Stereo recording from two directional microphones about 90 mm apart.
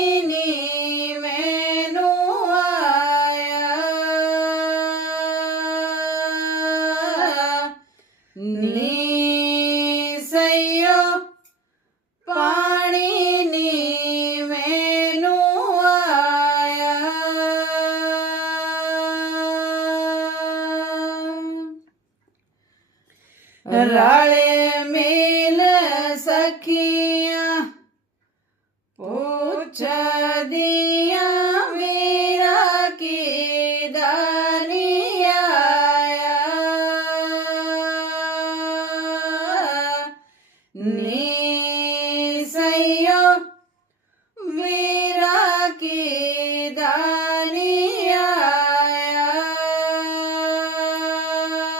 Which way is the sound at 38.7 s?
15° right (ahead or behind).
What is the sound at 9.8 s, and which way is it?
Child singing, 40° left (ahead or behind).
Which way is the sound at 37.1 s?
20° right (ahead or behind).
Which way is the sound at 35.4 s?
30° left (ahead or behind).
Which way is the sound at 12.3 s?
20° right (ahead or behind).